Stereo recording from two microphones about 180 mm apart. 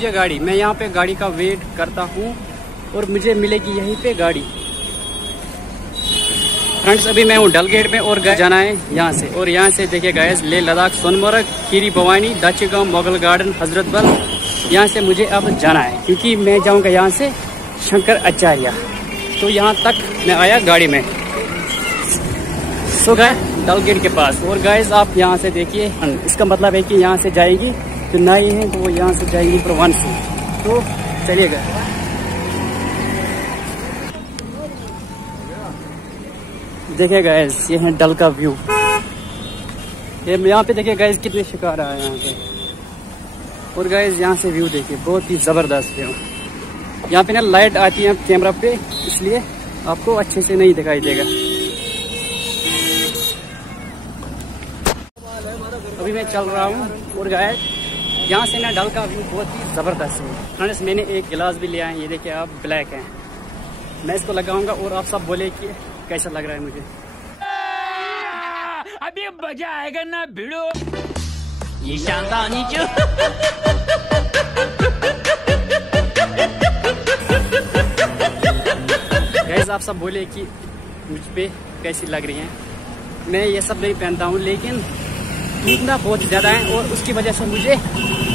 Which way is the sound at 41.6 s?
15° left (ahead or behind).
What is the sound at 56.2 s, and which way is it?
Speech, 5° right (ahead or behind).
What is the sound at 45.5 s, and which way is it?
Speech, 5° left (ahead or behind).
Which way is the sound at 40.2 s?
10° right (ahead or behind).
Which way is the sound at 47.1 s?
10° right (ahead or behind).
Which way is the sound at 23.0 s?
5° right (ahead or behind).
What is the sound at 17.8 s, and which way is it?
Speech, 10° right (ahead or behind).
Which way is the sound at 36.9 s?
15° right (ahead or behind).